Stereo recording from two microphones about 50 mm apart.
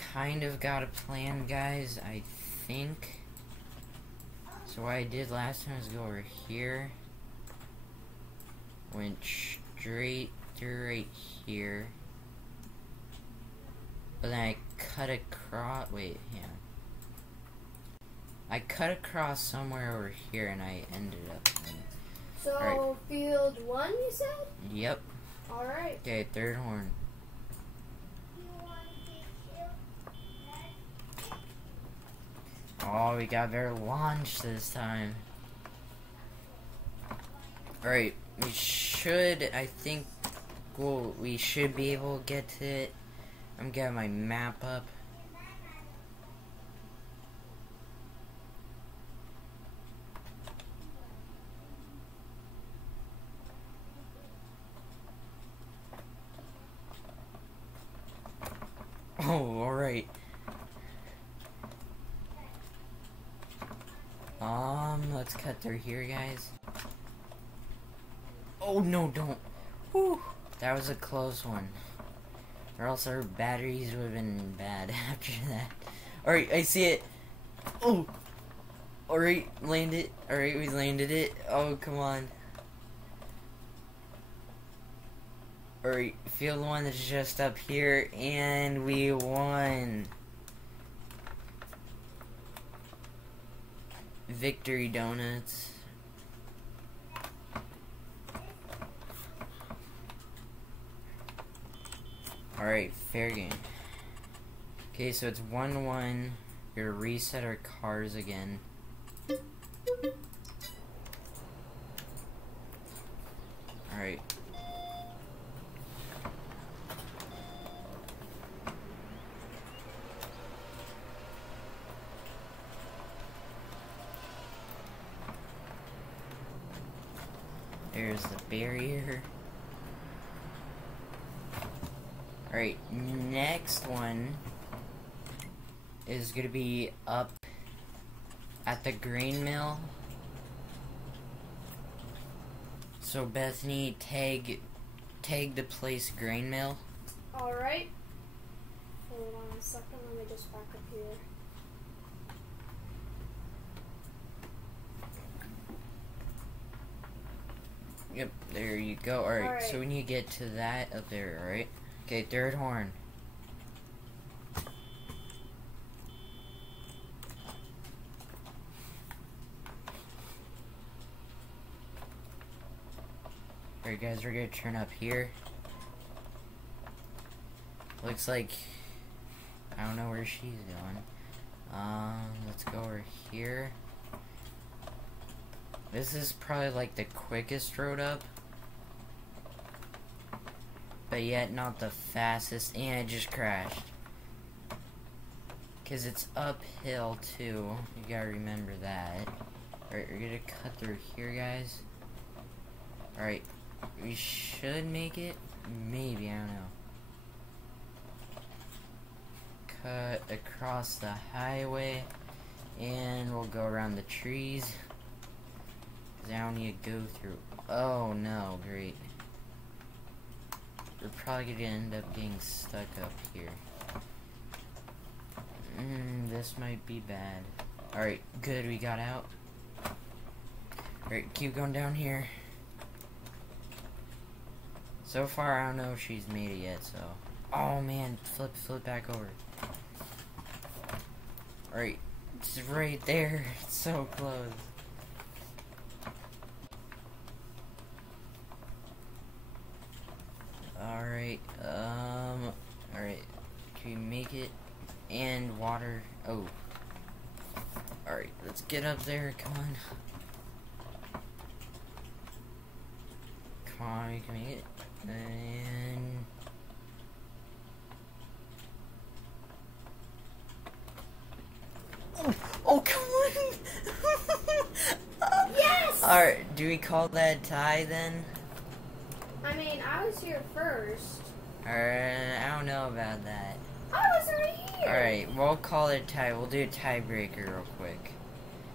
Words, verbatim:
kind of got a plan, guys, I think. So what I did last time was go over here. Went straight through right here. But then I cut across, wait, yeah. I cut across somewhere over here and I ended up in, so, right. Field one, you said? Yep. Alright. Okay, third horn. Oh, we got better launch this time. Alright, we should, I think, well, we should be able to get to it. I'm getting my map up. Oh, alright. Um, let's cut through here, guys. Oh, no, don't. Whew. That was a close one. Or else our batteries would have been bad after that. Alright, I see it. Oh! Alright, land it. Alright, we landed it. Oh, come on. Alright, field one is just up here, and we won. Victory donuts. Alright, fair game. Okay, so it's one one. We're gonna reset our cars again. Alright. There's the barrier. Alright, next one is gonna be up at the grain mill. So Bethany, tag tag the place grain mill. Alright. Hold on a second, let me just back up here. Yep, there you go. Alright, All right. So we need to get to that up there, alright? Okay, third horn. Alright guys, we're gonna turn up here. Looks like, I don't know where she's going. Um, let's go over here. This is probably like the quickest road up. But yet not the fastest, and it just crashed. Cause it's uphill too, you gotta remember that. Alright, we're gonna cut through here, guys. Alright, we should make it, maybe, I don't know. Cut across the highway, and we'll go around the trees. Cause I don't need to go through, oh no, great. We're probably gonna end up getting stuck up here. Mm, this might be bad. Alright, good, we got out. Alright, keep going down here. So far, I don't know if she's made it yet, so. Oh man, flip, flip back over. Alright, it's right there. It's so close. Alright, um, alright, can we make it? And water, oh. Alright, let's get up there, come on. Come on, we can make it. And... Oh, oh come on! Yes! Alright, do we call that tie then? I mean, I was here first. Alright, I don't know about that. I was right here! Alright, we'll call it a tie. We'll do a tiebreaker real quick.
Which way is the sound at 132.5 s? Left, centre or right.
Centre.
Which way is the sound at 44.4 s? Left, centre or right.
Centre.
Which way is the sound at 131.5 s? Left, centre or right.
Centre.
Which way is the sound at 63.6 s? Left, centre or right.
Centre.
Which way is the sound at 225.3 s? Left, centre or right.
Centre.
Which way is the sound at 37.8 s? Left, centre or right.
Centre.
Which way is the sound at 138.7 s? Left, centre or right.
Centre.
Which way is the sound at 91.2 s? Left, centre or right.
Centre.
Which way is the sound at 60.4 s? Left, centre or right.
Centre.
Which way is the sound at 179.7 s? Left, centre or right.
Centre.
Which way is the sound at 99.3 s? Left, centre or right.
Centre.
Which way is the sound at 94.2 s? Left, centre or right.
Centre.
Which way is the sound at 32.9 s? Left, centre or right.
Centre.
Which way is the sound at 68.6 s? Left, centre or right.
Centre.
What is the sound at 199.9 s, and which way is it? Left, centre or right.
Speech, centre.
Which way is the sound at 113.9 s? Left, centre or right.
Centre.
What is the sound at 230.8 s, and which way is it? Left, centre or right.
Speech, centre.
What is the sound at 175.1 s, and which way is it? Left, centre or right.
Speech, centre.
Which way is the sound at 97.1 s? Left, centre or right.
Centre.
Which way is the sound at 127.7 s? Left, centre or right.
Centre.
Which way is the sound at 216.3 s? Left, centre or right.
Centre.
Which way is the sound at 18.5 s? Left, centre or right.
Centre.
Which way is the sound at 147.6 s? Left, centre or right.
Left.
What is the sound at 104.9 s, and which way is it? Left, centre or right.
Speech, centre.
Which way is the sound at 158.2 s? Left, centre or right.
Centre.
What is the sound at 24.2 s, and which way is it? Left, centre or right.
A woman's voice, left.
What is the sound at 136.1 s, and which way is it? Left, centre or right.
Speech, centre.